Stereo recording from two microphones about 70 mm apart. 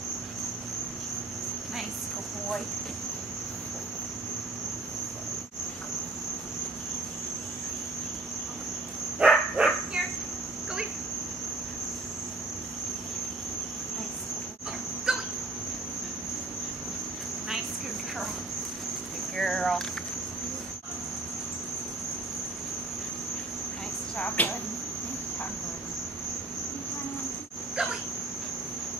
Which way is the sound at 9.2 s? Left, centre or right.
Centre.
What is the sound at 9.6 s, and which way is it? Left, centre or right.
Dog, centre.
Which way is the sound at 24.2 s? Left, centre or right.
Left.